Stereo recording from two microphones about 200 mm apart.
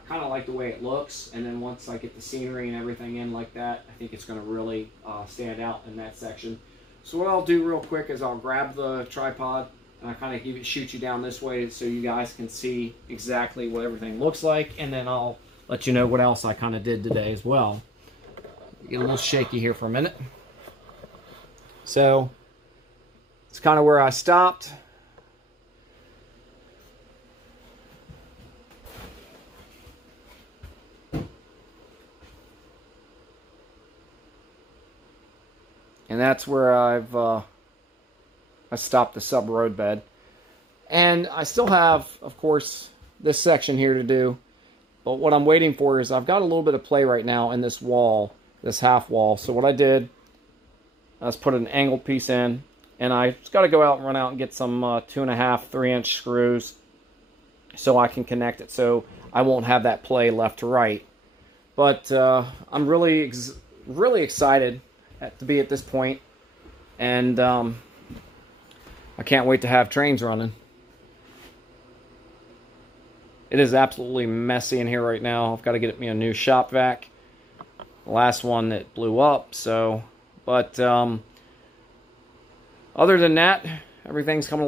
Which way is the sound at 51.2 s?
10° right (ahead or behind).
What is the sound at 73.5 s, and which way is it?
Speech, 5° left (ahead or behind).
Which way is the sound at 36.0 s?
10° right (ahead or behind).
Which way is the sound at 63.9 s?
20° right (ahead or behind).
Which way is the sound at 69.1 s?
5° left (ahead or behind).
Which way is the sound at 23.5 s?
15° right (ahead or behind).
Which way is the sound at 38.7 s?
10° right (ahead or behind).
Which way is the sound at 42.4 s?
25° right (ahead or behind).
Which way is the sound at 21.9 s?
35° right (ahead or behind).